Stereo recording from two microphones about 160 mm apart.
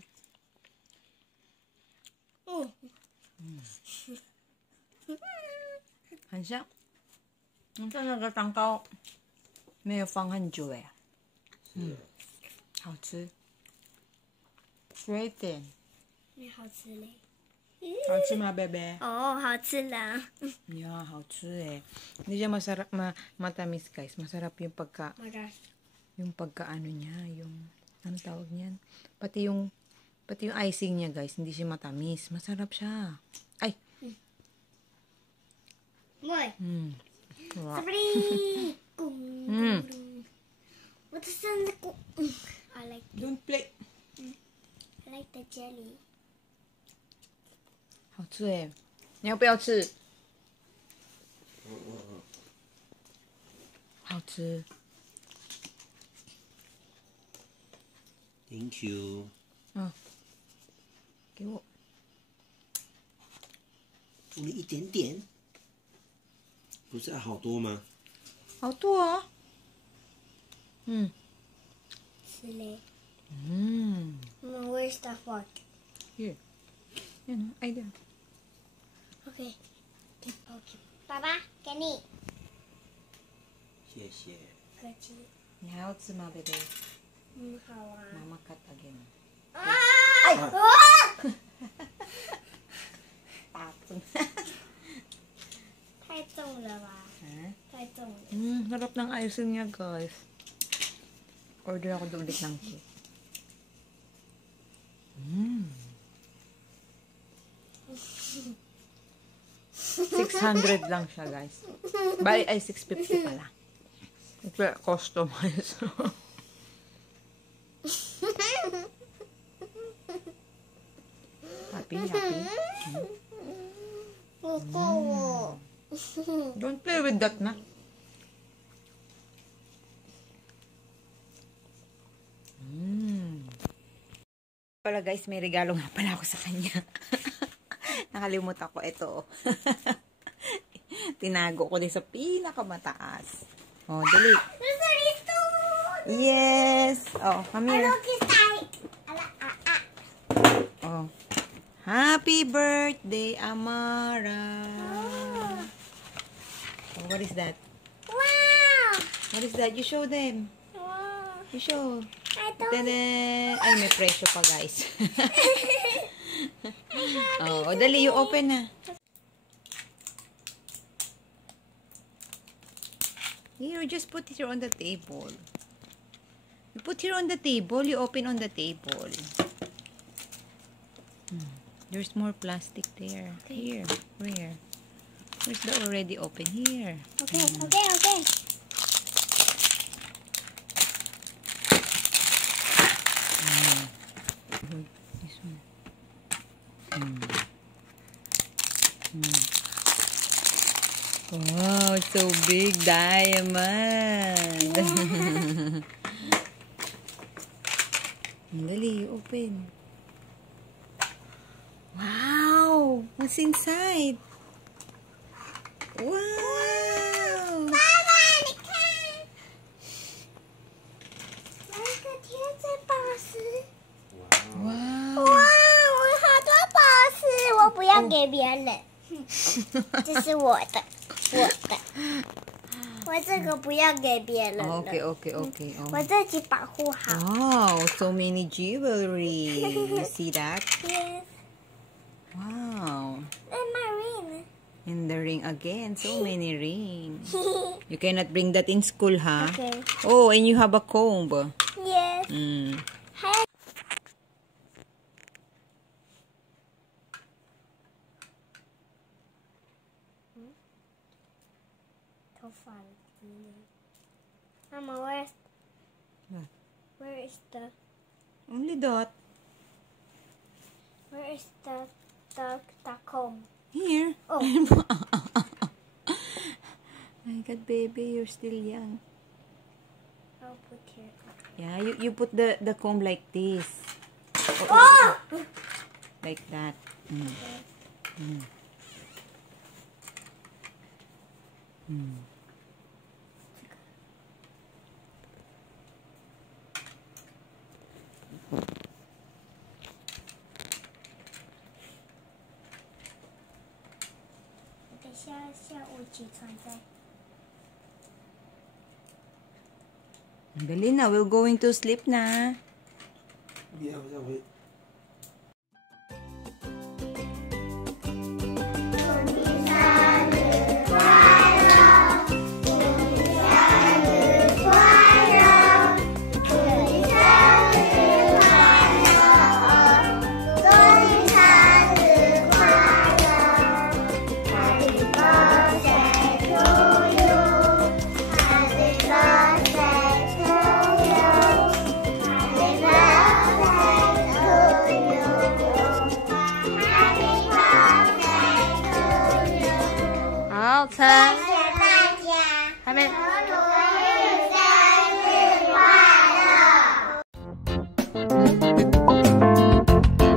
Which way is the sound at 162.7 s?
30° left (ahead or behind).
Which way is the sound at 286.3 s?
50° right (ahead or behind).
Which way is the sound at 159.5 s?
40° left (ahead or behind).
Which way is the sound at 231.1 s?
20° right (ahead or behind).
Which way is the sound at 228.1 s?
15° left (ahead or behind).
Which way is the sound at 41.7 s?
20° right (ahead or behind).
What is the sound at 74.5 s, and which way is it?
Speech, 30° right (ahead or behind).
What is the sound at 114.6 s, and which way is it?
Speech, centre (ahead or behind).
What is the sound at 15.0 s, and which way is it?
Speech, 5° left (ahead or behind).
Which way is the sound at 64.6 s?
55° right (ahead or behind).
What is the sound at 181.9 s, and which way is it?
Speech, 5° right (ahead or behind).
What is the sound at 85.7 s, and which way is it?
A child's voice, 5° left (ahead or behind).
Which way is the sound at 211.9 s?
85° right.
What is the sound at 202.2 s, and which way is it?
Speech, 10° right (ahead or behind).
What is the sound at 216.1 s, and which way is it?
Speech, 55° right (ahead or behind).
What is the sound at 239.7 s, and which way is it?
Speech, 5° right (ahead or behind).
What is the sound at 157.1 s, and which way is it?
Music, 40° left (ahead or behind).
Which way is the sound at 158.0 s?
30° right (ahead or behind).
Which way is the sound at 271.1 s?
30° left (ahead or behind).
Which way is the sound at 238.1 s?
20° right (ahead or behind).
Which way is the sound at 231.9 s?
15° right (ahead or behind).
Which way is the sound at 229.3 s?
20° right (ahead or behind).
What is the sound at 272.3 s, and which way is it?
Speech, 15° left (ahead or behind).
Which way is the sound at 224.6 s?
25° right (ahead or behind).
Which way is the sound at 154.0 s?
35° left (ahead or behind).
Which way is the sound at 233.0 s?
15° left (ahead or behind).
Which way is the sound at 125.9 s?
30° right (ahead or behind).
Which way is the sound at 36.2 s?
65° right (ahead or behind).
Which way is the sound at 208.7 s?
50° right (ahead or behind).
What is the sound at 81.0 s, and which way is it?
A child's voice, centre (ahead or behind).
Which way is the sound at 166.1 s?
25° left (ahead or behind).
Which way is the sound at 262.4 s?
5° left (ahead or behind).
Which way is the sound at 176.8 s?
10° right (ahead or behind).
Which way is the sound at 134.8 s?
10° right (ahead or behind).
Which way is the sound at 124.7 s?
60° right (ahead or behind).